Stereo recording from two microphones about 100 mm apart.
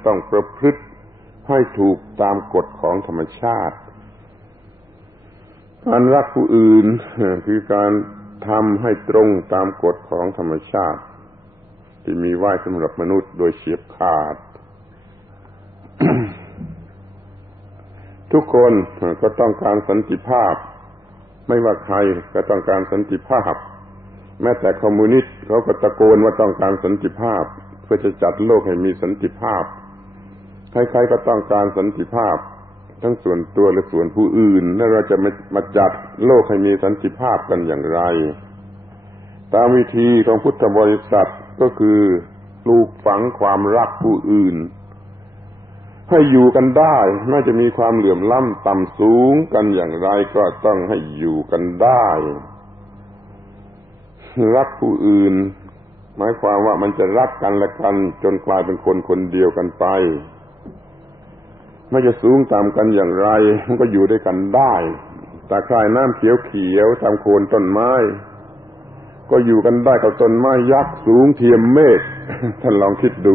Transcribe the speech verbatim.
ต้องประพฤติให้ถูกตามกฎของธรรมชาติการรักผู้อื่นคือการทำให้ตรงตามกฎของธรรมชาติที่มีไว้สำหรับมนุษย์โดยเฉียบขาด ทุกคนก็ต้องการสันติภาพไม่ว่าใครก็ต้องการสันติภาพแม้แต่คอมมิวนิสต์เขาก็ตะโกนว่าต้องการสันติภาพเพื่อจะจัดโลกให้มีสันติภาพใครๆก็ต้องการสันติภาพทั้งส่วนตัวและส่วนผู้อื่นแล้วเราจะมาจัดโลกให้มีสันติภาพกันอย่างไรตามวิธีของพุทธบริษัทก็คือปลูกฝังความรักผู้อื่นให้อยู่กันได้แม้จะมีความเหลื่อมล้ำต่ำสูงกันอย่างไรก็ต้องให้อยู่กันได้รักผู้อื่นหมายความว่ามันจะรักกันและกันจนกลายเป็นคนคนเดียวกันไปไม่จะสูงต่ำกันอย่างไรมันก็อยู่ด้วยกันได้ตาคลายน้ำเขียวๆตามโคนต้นไม้ก็อยู่กันได้กับต้นไม้ยักษ์สูงเทียมเมฆท่านลองคิดดู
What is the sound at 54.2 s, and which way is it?
Speech, 35° right (ahead or behind).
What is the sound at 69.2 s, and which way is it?
A man's voice, 40° right (ahead or behind).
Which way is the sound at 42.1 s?
40° right (ahead or behind).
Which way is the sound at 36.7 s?
35° right (ahead or behind).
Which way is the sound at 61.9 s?
35° right (ahead or behind).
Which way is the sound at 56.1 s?
35° right (ahead or behind).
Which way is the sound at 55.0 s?
35° right (ahead or behind).